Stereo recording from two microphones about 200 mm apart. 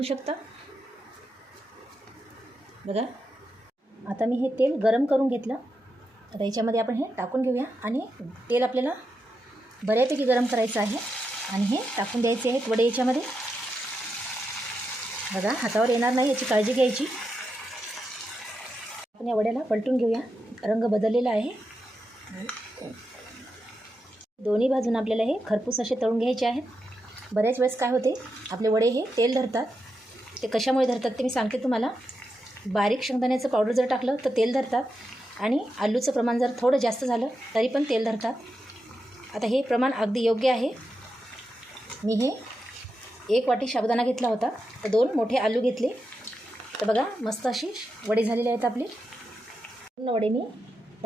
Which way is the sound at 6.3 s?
20° right (ahead or behind).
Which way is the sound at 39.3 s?
Centre (ahead or behind).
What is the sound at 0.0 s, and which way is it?
Speech, 30° right (ahead or behind).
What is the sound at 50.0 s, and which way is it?
Speech, 25° right (ahead or behind).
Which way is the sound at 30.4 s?
Centre (ahead or behind).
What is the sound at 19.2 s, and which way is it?
Speech, centre (ahead or behind).